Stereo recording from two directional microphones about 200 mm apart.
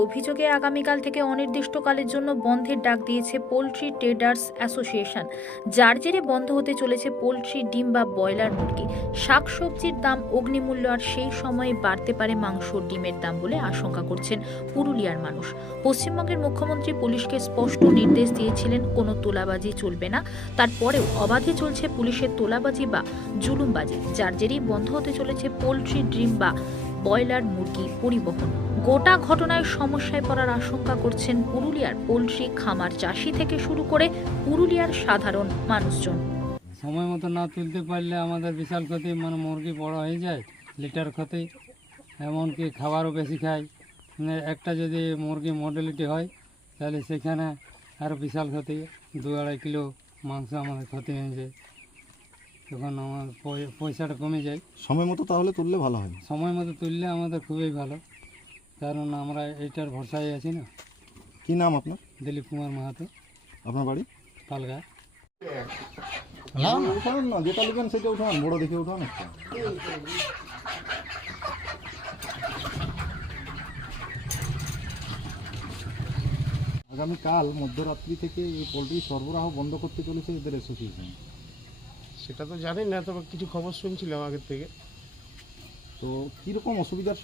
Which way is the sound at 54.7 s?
45° left (ahead or behind).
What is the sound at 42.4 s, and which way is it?
Speech, centre (ahead or behind).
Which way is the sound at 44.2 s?
Centre (ahead or behind).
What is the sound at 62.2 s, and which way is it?
Speech, centre (ahead or behind).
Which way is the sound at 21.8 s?
Centre (ahead or behind).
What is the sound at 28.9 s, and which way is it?
Speech, 5° left (ahead or behind).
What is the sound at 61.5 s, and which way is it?
Speech, 45° left (ahead or behind).